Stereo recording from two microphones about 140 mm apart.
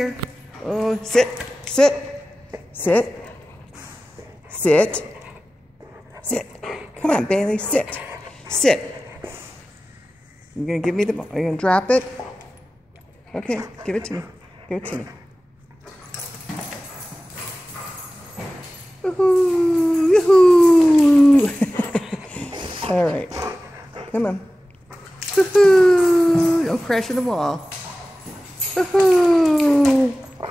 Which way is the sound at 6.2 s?
5° left (ahead or behind).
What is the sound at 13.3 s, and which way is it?
A woman's voice, 10° left (ahead or behind).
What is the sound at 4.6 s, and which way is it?
Speech, 10° left (ahead or behind).